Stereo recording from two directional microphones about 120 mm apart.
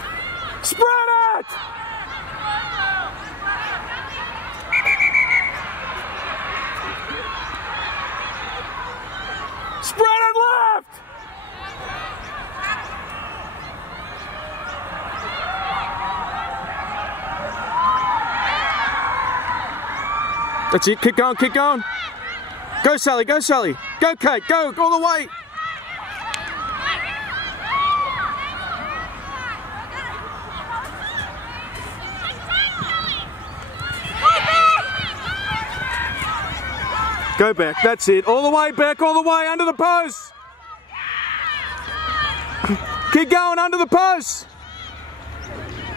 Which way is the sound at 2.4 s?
45° right (ahead or behind).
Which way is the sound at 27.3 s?
20° right (ahead or behind).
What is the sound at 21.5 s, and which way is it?
Speech, 40° left (ahead or behind).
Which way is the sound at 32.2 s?
25° right (ahead or behind).